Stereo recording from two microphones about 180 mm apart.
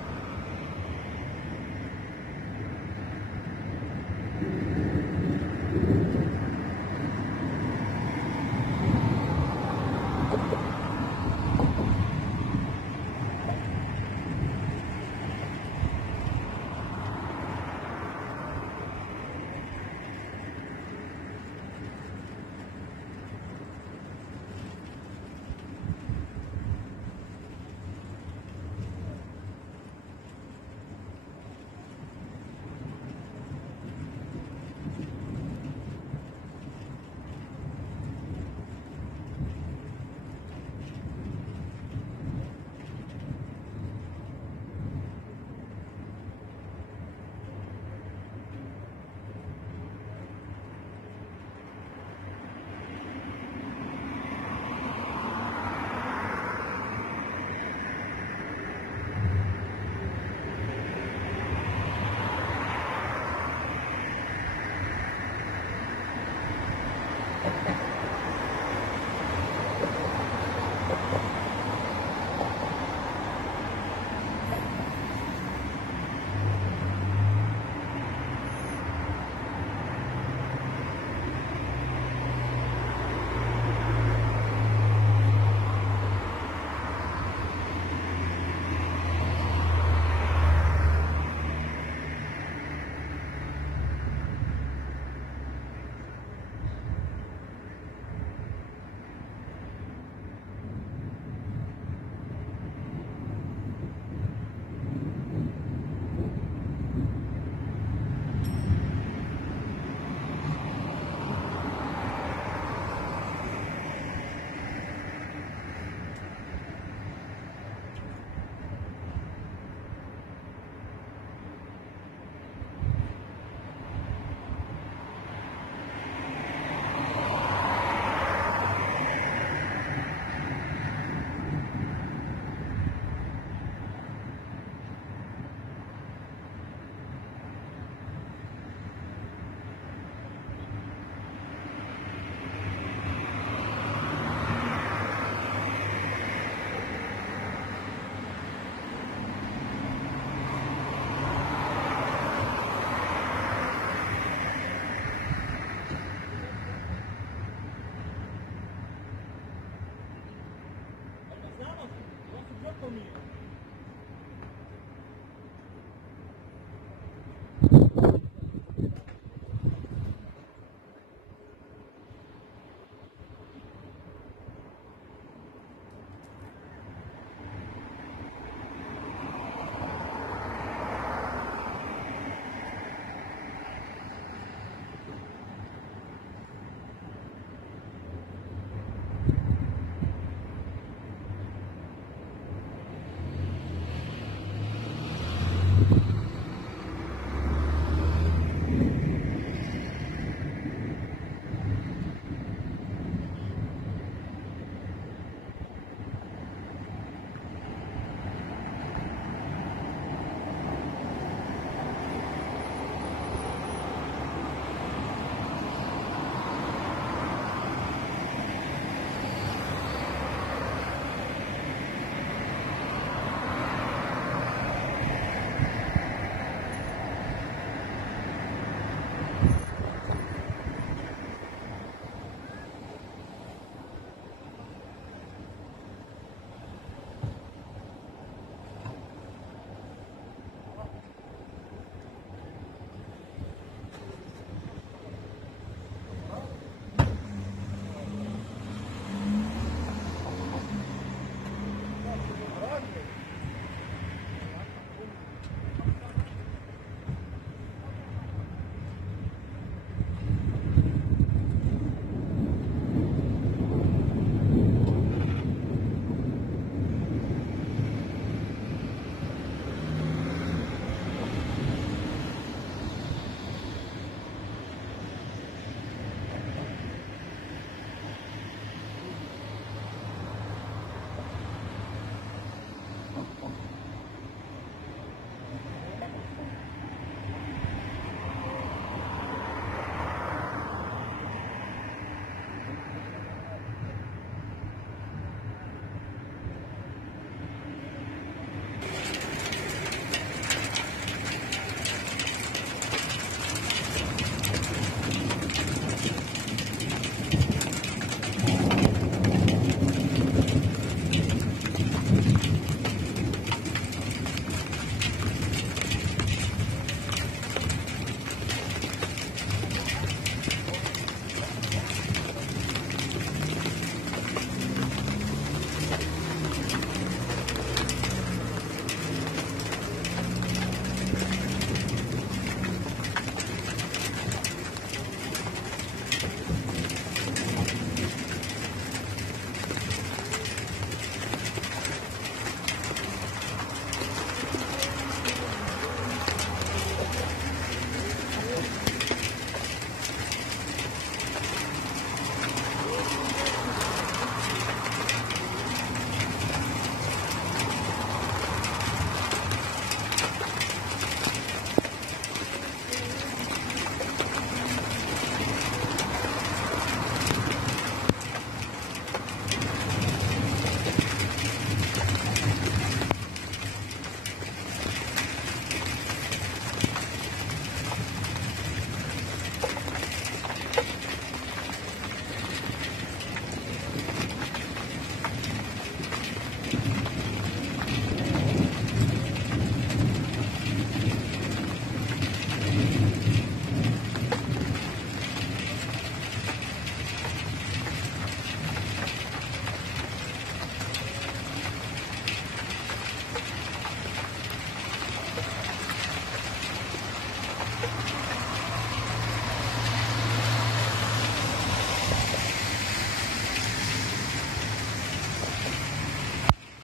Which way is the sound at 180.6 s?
Centre (ahead or behind).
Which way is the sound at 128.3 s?
25° right (ahead or behind).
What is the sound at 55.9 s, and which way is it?
Vehicle, centre (ahead or behind).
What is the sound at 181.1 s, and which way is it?
Vehicle, 20° right (ahead or behind).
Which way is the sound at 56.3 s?
25° right (ahead or behind).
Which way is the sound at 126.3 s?
45° left (ahead or behind).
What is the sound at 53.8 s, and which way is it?
Vehicle, 45° left (ahead or behind).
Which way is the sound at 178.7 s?
40° left (ahead or behind).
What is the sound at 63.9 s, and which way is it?
Vehicle, 50° right (ahead or behind).